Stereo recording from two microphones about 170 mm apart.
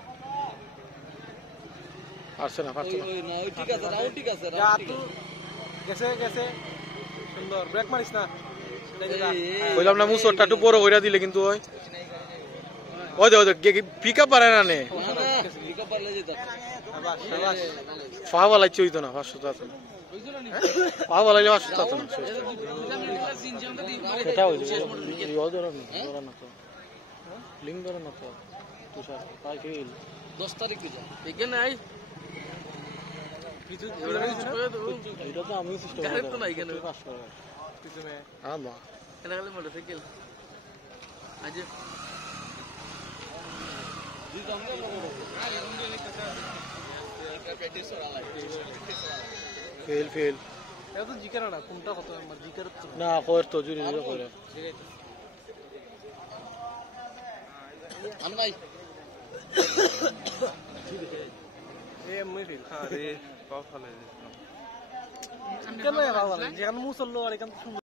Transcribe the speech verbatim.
পারছে না পারছে না ওই ঠিক আছে রাউন্ড ঠিক আছে রাউন্ড গেছে গেছে সুন্দর ব্রেক মারিস না কইলাম না মুসরটা একটু বড় কইরা দিলে কিন্তু ওই ওই দে ওই পিকআপ পারে না নে পিকআপ পারলে যেত শাবাশ শাবাশ ফাওয়ালা চইতো না পাঁচশো আছে না ফাওয়ালা লে পাঁচশো আছে না এটা হইলো এই ওদর না ধরা না তো লিংক ধরা না তো তুষার কাল খেল দশ তারিখ দিলা এখানে আই কিছু এটা তো আমি সিস্টেম করে তো না এখানে পাঁচশো কিছু মে আমা এটা গেলে মোটরসাইকেল আজ দুই কাম করে না এরকম দিয়ে কথা একটা প্র্যাকটিস করা লাগে ফেল ফেল এটা তো জিকার না কোনটা কত নাম্বার জিকার না কর তো জুরি জুরি করে আন ভাই এ মই ফেল আরে পাও ফলে কেন এ বাবা যেখানে মুসল্লো আর এখানে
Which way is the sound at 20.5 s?
40° left (ahead or behind).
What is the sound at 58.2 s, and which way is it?
Speech, 55° right (ahead or behind).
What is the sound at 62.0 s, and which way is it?
Speech, 20° left (ahead or behind).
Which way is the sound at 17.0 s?
30° left (ahead or behind).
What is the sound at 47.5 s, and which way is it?
Speech, 60° right (ahead or behind).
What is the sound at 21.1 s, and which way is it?
A man's voice, 5° left (ahead or behind).